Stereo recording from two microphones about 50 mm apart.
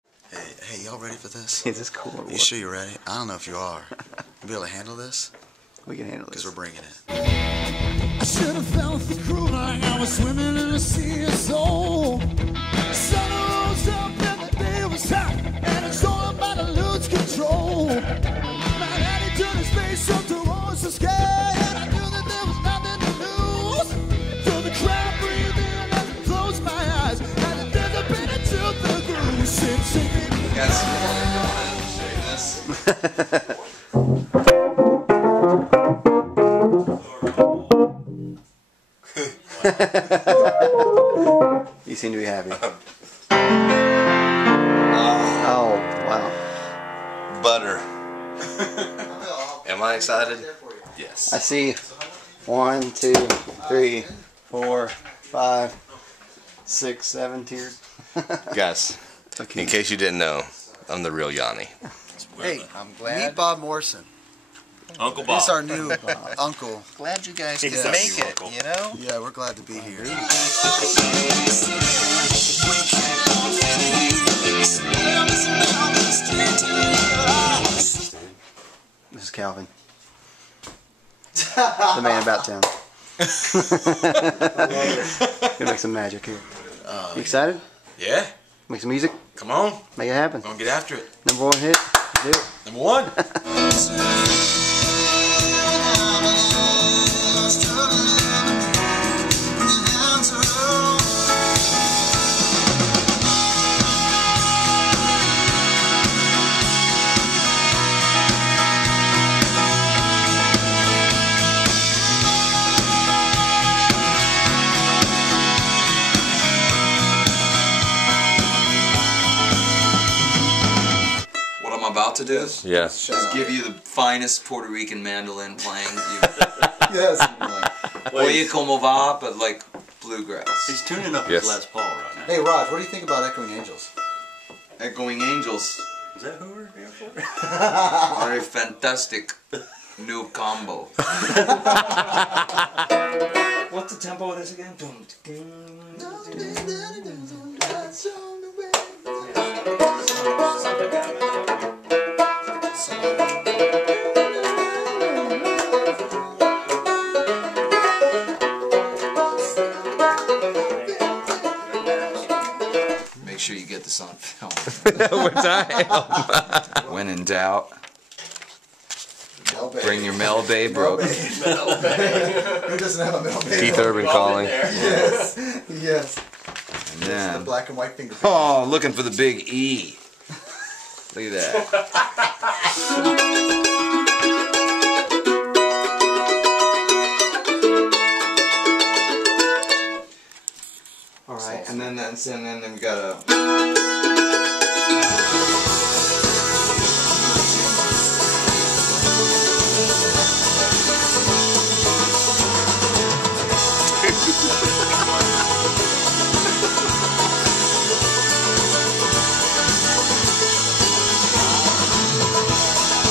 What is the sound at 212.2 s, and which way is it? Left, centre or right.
Music, left.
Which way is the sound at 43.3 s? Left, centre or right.
Centre.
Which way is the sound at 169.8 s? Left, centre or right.
Centre.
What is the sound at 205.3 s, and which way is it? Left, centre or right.
Music, left.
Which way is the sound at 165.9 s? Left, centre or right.
Centre.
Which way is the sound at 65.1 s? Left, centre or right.
Right.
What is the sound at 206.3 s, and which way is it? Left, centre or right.
Music, left.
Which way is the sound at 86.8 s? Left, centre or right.
Centre.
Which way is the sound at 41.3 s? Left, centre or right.
Centre.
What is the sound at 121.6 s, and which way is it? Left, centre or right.
Music, centre.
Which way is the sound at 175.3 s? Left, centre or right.
Centre.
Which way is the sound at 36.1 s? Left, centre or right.
Centre.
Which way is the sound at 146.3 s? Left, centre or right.
Centre.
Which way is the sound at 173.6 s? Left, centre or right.
Centre.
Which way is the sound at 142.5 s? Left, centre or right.
Centre.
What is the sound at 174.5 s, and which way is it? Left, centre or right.
Speech, left.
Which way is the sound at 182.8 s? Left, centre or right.
Centre.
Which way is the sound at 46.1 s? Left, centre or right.
Centre.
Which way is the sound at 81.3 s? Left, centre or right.
Left.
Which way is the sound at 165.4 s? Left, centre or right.
Centre.